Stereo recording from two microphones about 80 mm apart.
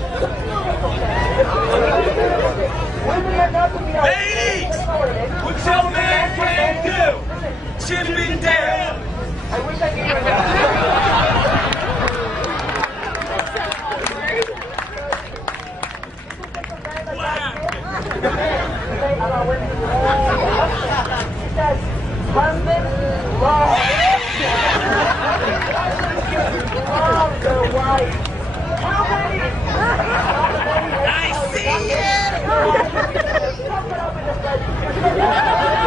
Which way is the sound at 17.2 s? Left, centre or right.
Centre.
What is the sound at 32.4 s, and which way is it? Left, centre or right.
Chatter, centre.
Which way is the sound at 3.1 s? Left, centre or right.
Centre.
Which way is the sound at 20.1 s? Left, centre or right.
Centre.